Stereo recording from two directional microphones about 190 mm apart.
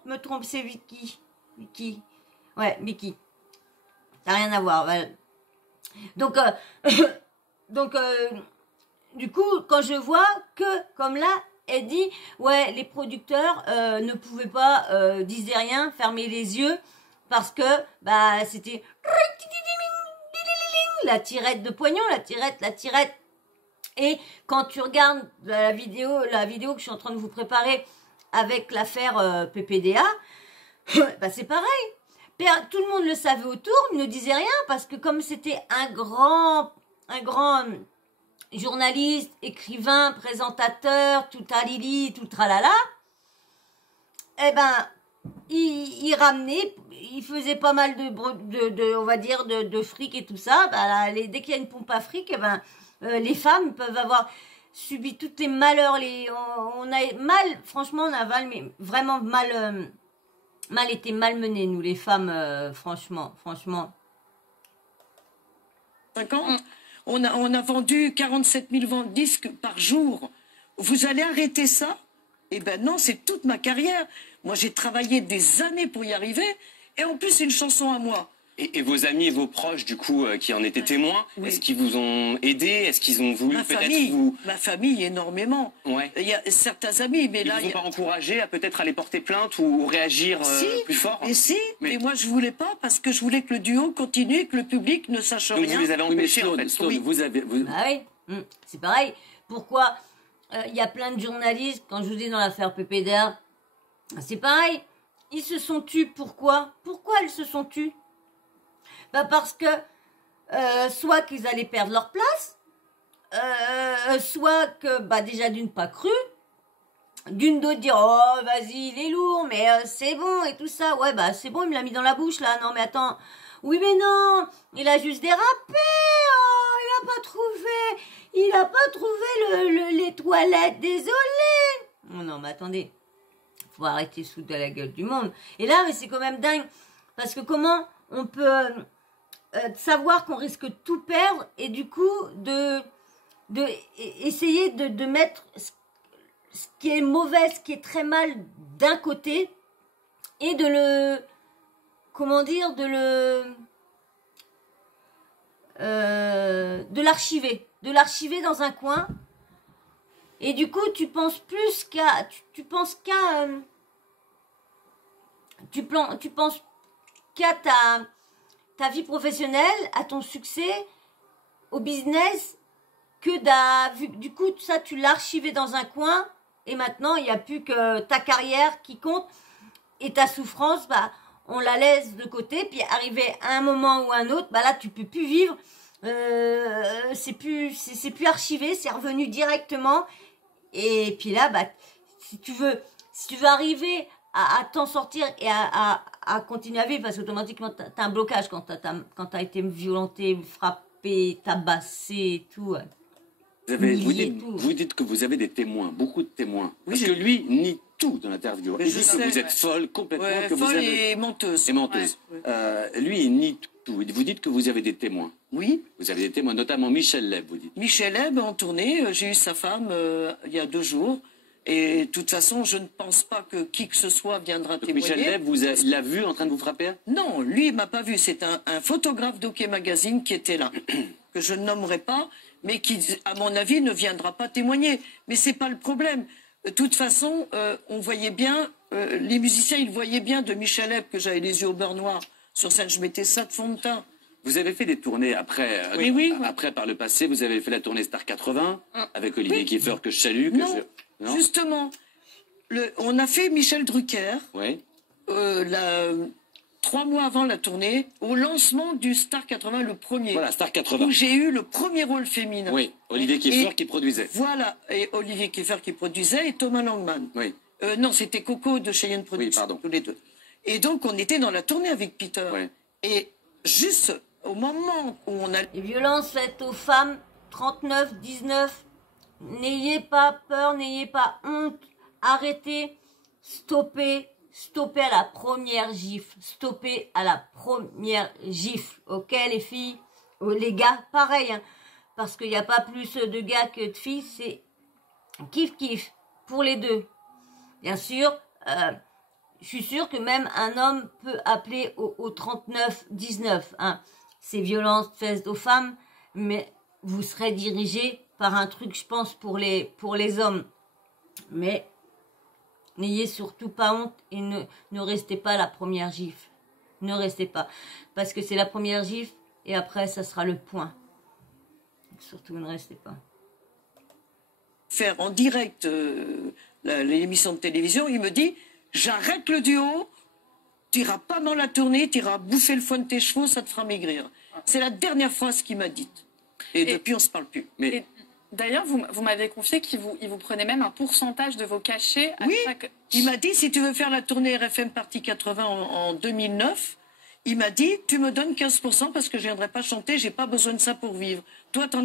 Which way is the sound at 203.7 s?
50° left (ahead or behind).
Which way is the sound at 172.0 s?
Centre (ahead or behind).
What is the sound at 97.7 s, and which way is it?
A woman's voice, centre (ahead or behind).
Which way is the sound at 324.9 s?
45° left (ahead or behind).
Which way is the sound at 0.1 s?
Centre (ahead or behind).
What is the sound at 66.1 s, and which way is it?
Speech, 45° left (ahead or behind).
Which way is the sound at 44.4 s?
Centre (ahead or behind).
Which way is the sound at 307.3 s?
5° right (ahead or behind).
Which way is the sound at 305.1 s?
Centre (ahead or behind).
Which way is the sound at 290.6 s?
Centre (ahead or behind).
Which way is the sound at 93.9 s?
45° left (ahead or behind).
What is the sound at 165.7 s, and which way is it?
A woman's voice, centre (ahead or behind).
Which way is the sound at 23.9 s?
Centre (ahead or behind).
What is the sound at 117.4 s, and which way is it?
Speech, centre (ahead or behind).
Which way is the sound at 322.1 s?
Centre (ahead or behind).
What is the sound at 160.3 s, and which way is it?
Speech, centre (ahead or behind).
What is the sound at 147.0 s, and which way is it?
Speech, centre (ahead or behind).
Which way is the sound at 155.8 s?
Centre (ahead or behind).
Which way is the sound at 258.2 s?
45° left (ahead or behind).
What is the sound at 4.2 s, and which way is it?
Speech, centre (ahead or behind).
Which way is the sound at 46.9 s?
Centre (ahead or behind).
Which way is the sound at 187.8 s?
Centre (ahead or behind).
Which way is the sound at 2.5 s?
Centre (ahead or behind).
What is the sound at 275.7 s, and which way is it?
Speech, centre (ahead or behind).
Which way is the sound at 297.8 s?
Centre (ahead or behind).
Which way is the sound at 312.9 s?
Centre (ahead or behind).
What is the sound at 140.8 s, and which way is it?
Speech, centre (ahead or behind).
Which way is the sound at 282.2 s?
Centre (ahead or behind).